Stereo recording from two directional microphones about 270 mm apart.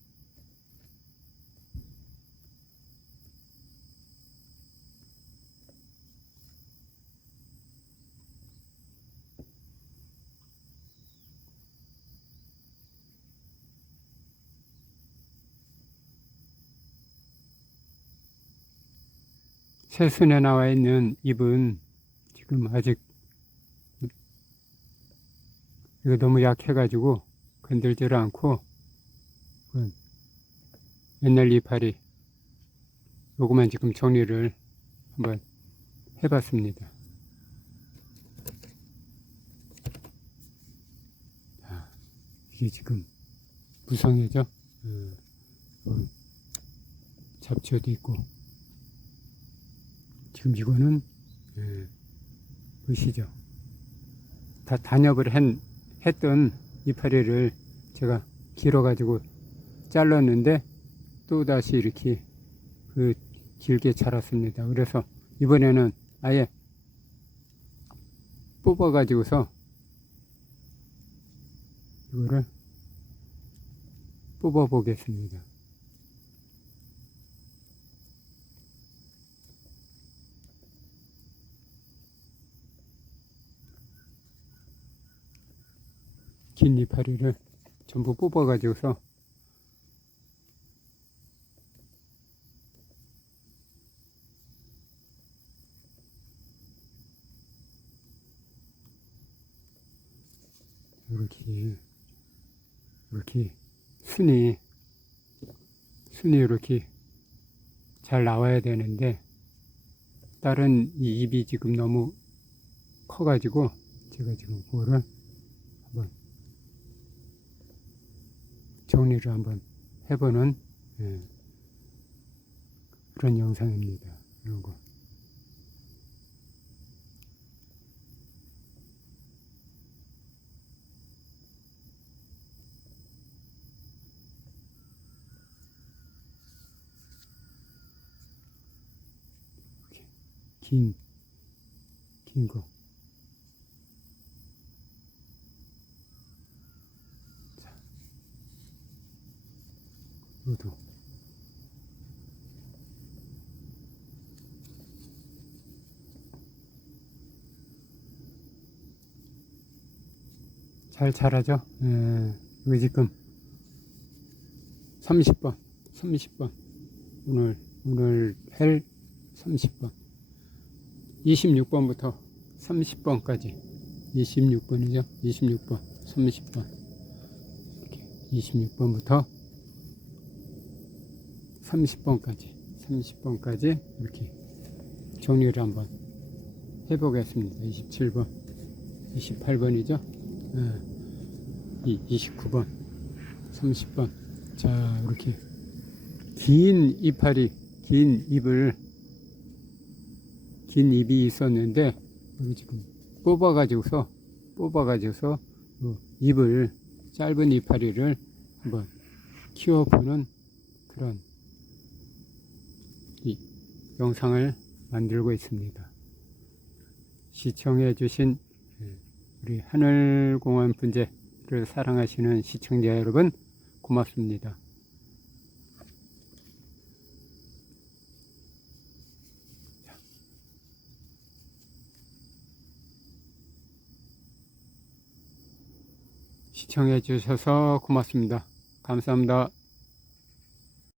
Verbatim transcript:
새순에 나와 있는 잎은 지금 아직 이거 너무 약해가지고 건들지를 않고 옛날 이파리 요거만 지금 정리를 한번 해봤습니다. 자, 이게 지금 무성해죠? 어, 잡초도 있고 지금 이거는 예, 보시죠? 다 단엽을 한, 했던 이파리를 제가 길어가지고 잘랐는데 또다시 이렇게 그 길게 자랐습니다. 그래서 이번에는 아예 뽑아가지고서 이거를 뽑아 보겠습니다. 긴 이파리를 전부 뽑아 가지고서 이렇게 이렇게 순이 순이 이렇게 잘 나와야 되는데 다른 이 잎이 지금 너무 커 가지고 제가 지금 그거를 한번 정리를 한번 해보는 예, 그런 영상입니다. 이런 거. 긴, 긴 거. 이것도 잘 자라죠? 예, 이거 지금 삼십 번, 삼십 번 오늘 오늘 할 삼십 번, 이십육 번부터 삼십 번까지 이십육 번이죠? 이십육 번, 삼십 번 이렇게 이십육 번부터 삼십 번까지 삼십 번까지 이렇게 정리를 한번 해보겠습니다. 이십칠 번, 이십팔 번이죠. 네. 이십구 번, 삼십 번. 자, 이렇게 긴 이파리, 긴 잎을 긴 잎이 있었는데 여기 지금 뽑아가지고서 뽑아가지고서 잎을 짧은 이파리를 한번 키워보는 그런 이 영상을 만들고 있습니다. 시청해 주신 우리 하늘공원 분재를 사랑하시는 시청자 여러분 고맙습니다. 시청해 주셔서 고맙습니다. 감사합니다.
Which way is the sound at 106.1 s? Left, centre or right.
Centre.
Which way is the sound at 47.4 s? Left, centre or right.
Left.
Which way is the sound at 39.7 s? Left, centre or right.
Left.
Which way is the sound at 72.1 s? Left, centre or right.
Centre.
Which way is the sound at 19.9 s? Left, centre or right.
Centre.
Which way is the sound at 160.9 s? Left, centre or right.
Centre.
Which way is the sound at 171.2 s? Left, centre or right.
Left.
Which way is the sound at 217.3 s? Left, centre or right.
Centre.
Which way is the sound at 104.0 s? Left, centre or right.
Centre.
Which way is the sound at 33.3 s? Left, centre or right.
Centre.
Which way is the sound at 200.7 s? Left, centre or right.
Centre.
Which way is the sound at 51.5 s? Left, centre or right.
Centre.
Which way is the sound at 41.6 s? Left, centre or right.
Centre.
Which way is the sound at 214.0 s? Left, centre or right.
Centre.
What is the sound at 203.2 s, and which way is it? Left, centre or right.
Speech, centre.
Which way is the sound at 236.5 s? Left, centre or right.
Centre.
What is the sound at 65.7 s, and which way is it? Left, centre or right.
Speech, centre.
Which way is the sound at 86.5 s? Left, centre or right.
Centre.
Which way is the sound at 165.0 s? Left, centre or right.
Centre.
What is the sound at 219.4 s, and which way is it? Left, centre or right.
Speech, centre.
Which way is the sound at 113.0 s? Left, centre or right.
Centre.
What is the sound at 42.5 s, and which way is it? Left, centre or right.
Speech, centre.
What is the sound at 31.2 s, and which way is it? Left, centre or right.
Speech, centre.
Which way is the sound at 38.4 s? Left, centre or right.
Left.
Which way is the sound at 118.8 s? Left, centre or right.
Centre.